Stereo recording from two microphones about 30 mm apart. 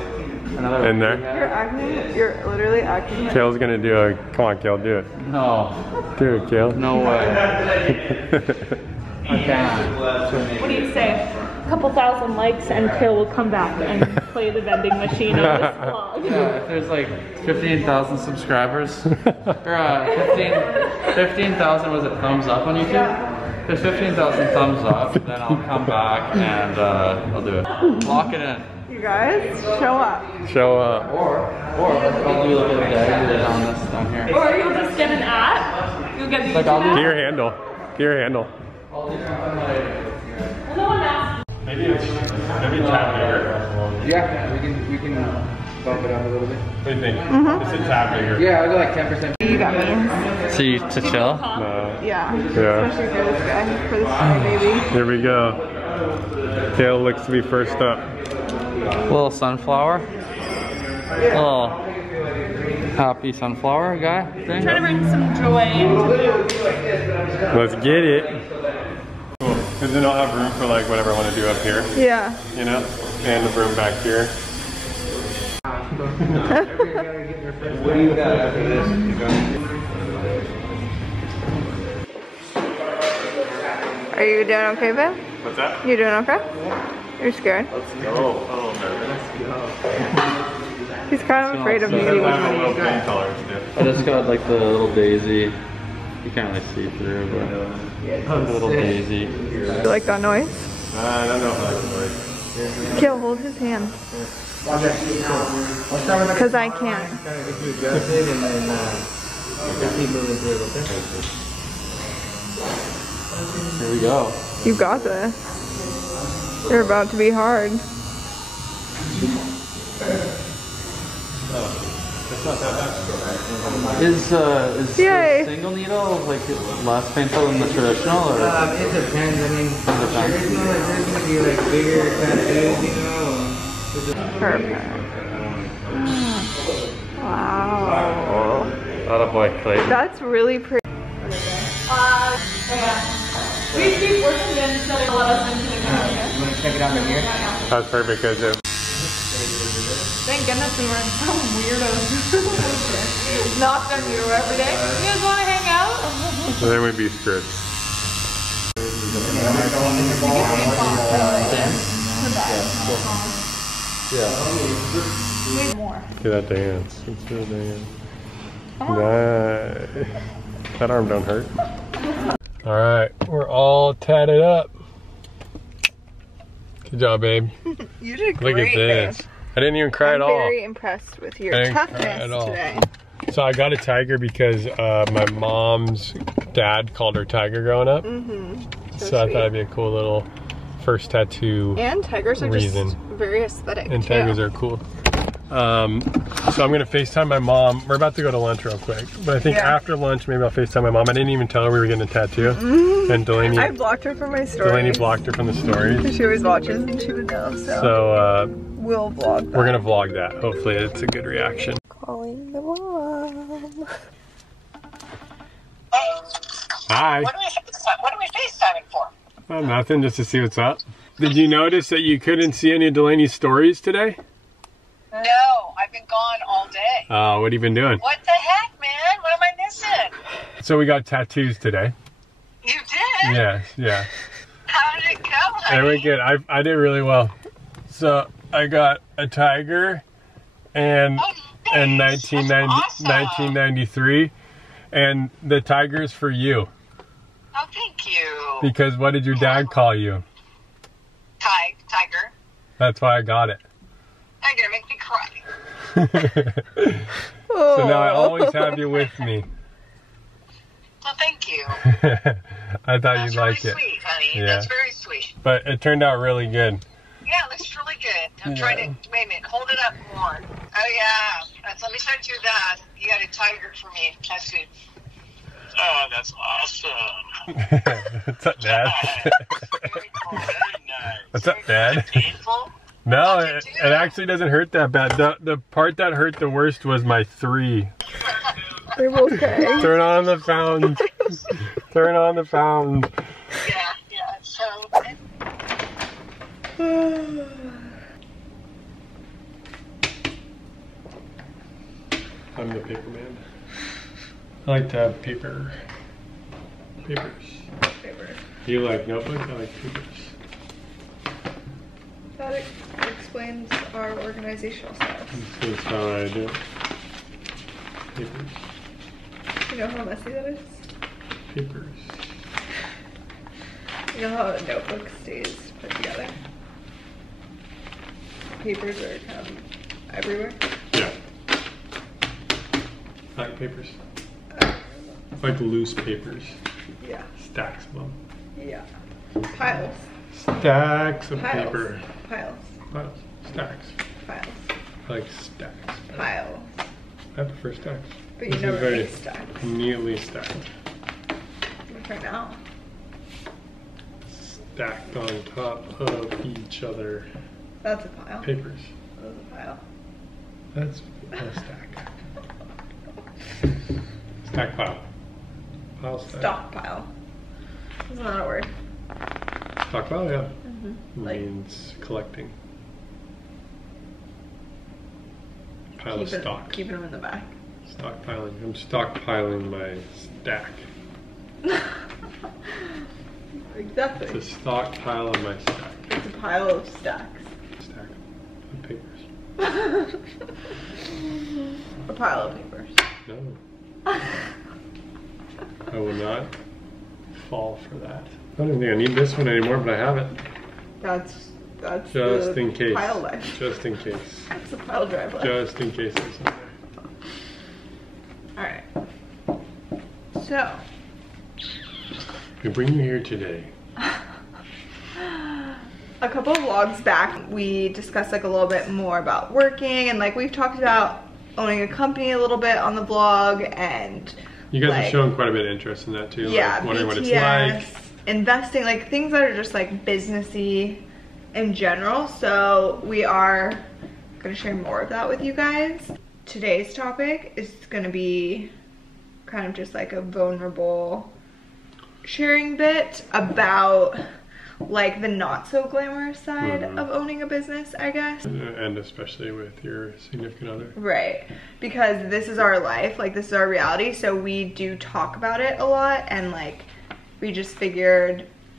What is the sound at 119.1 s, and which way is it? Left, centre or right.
Electric shaver, centre.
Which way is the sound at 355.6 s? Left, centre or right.
Right.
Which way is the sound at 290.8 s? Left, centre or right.
Centre.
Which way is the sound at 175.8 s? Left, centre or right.
Centre.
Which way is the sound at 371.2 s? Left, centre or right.
Centre.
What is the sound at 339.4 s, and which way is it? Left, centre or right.
Speech, centre.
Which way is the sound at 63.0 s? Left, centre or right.
Left.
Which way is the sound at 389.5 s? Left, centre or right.
Centre.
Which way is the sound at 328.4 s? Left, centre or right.
Centre.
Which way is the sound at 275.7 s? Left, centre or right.
Centre.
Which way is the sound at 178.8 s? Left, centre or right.
Centre.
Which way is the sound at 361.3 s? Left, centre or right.
Left.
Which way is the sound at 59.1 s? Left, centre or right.
Left.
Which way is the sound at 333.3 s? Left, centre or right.
Centre.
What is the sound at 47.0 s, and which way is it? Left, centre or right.
A man's voice, centre.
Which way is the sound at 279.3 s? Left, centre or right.
Left.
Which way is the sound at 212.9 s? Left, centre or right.
Centre.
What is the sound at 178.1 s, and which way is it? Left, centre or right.
Speech, centre.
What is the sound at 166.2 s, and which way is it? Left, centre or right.
Speech, centre.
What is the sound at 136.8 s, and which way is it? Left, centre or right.
Music, centre.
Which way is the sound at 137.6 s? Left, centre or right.
Centre.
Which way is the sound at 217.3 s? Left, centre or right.
Centre.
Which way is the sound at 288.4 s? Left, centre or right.
Left.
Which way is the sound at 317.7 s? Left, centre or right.
Centre.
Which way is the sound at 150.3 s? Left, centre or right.
Centre.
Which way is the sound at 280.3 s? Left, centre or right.
Centre.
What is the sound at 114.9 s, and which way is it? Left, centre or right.
Speech, centre.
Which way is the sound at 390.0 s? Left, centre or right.
Centre.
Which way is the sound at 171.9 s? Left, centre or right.
Centre.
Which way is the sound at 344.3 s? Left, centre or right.
Centre.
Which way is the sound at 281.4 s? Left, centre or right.
Centre.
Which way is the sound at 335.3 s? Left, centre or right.
Centre.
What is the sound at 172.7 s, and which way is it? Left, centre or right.
Speech, left.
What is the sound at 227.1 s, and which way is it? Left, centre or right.
Speech, centre.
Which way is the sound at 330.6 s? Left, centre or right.
Centre.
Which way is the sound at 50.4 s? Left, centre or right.
Left.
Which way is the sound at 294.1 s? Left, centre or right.
Left.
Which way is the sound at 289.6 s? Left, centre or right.
Left.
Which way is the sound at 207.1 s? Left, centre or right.
Centre.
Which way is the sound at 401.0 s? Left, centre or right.
Left.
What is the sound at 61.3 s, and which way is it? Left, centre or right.
A man's voice, centre.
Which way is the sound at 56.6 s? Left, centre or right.
Centre.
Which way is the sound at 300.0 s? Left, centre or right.
Centre.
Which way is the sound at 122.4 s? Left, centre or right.
Centre.